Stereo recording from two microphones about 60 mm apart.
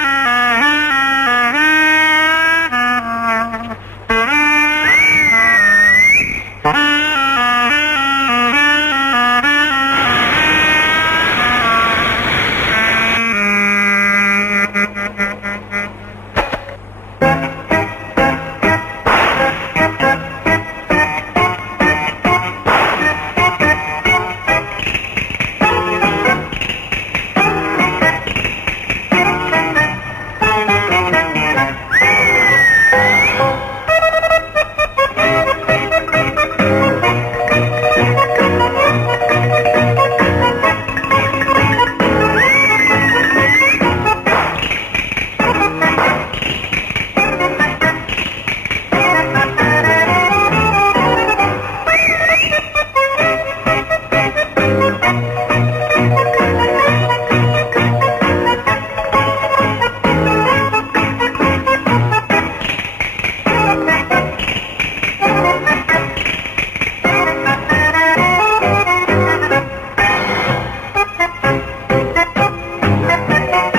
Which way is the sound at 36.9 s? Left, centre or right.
Left.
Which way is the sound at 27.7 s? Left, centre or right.
Left.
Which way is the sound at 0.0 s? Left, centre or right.
Left.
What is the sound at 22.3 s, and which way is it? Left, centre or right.
Music, left.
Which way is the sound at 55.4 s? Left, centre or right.
Left.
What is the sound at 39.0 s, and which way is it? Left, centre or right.
Music, left.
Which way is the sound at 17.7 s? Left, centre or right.
Left.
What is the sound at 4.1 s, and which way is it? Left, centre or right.
Music, left.